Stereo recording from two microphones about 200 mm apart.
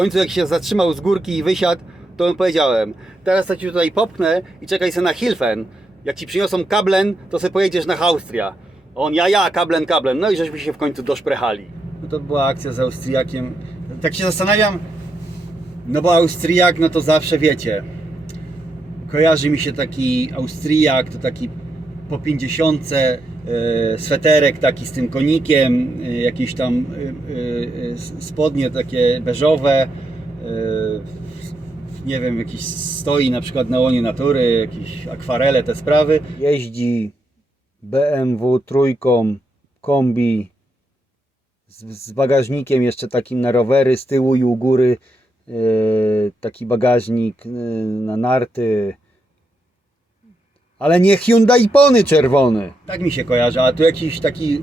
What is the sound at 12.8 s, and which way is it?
Speech, 30° left (ahead or behind).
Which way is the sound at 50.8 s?
10° left (ahead or behind).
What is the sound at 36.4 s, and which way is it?
Speech, 10° left (ahead or behind).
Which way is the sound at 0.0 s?
Centre (ahead or behind).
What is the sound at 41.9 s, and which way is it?
Speech, 30° left (ahead or behind).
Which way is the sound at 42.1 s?
10° left (ahead or behind).